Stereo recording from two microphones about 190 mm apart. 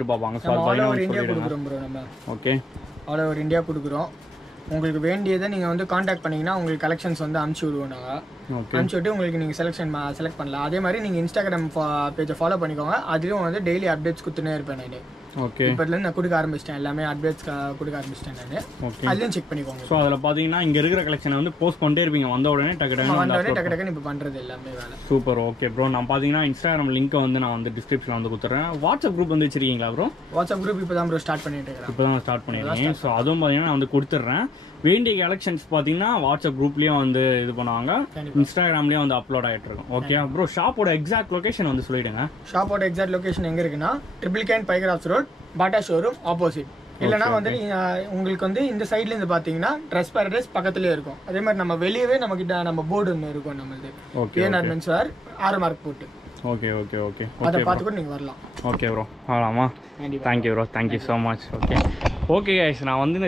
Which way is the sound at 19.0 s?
Centre (ahead or behind).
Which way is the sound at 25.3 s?
20° left (ahead or behind).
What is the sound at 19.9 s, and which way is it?
Speech, 25° left (ahead or behind).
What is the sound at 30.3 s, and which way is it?
Speech, centre (ahead or behind).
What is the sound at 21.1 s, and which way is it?
Speech, 25° left (ahead or behind).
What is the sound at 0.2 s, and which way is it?
Speech, 5° left (ahead or behind).